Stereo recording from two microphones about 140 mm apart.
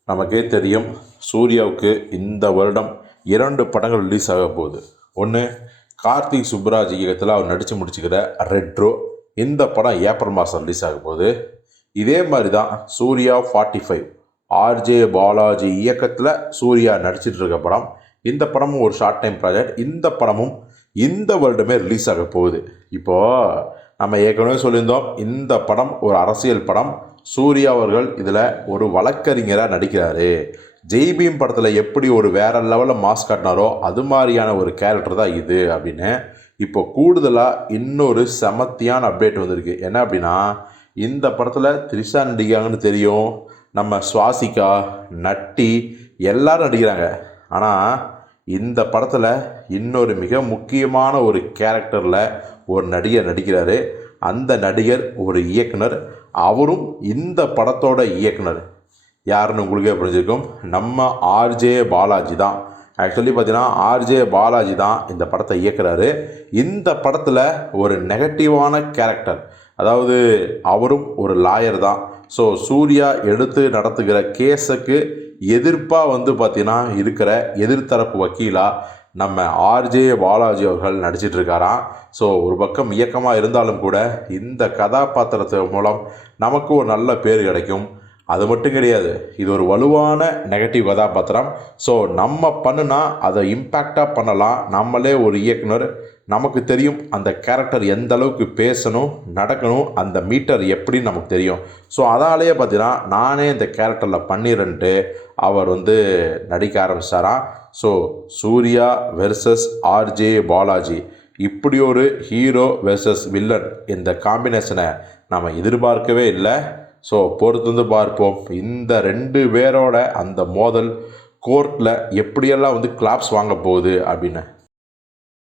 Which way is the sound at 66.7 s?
25° left (ahead or behind).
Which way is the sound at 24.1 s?
25° left (ahead or behind).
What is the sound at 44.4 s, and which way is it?
Speech, 50° left (ahead or behind).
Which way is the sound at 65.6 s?
40° left (ahead or behind).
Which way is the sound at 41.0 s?
10° left (ahead or behind).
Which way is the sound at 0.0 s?
30° left (ahead or behind).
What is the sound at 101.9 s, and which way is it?
Speech, 15° left (ahead or behind).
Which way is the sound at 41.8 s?
15° left (ahead or behind).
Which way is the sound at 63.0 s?
20° left (ahead or behind).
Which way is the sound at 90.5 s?
40° left (ahead or behind).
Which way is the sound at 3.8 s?
25° left (ahead or behind).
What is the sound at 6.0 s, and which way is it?
Speech, 25° left (ahead or behind).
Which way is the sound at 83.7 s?
25° left (ahead or behind).